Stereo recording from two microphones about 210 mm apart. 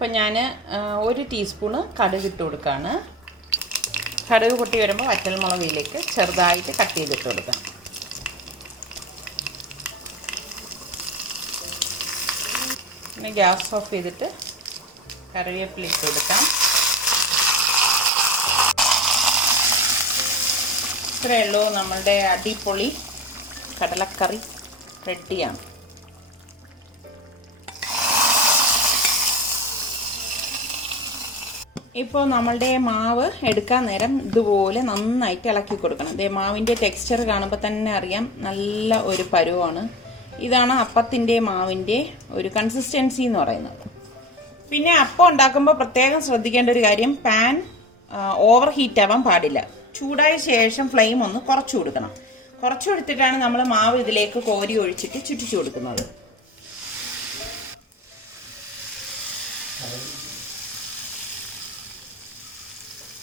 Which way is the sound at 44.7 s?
40° left (ahead or behind).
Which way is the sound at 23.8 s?
25° left (ahead or behind).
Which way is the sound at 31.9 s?
30° left (ahead or behind).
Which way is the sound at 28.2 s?
10° right (ahead or behind).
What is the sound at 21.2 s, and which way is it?
Speech, 35° left (ahead or behind).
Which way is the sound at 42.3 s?
30° left (ahead or behind).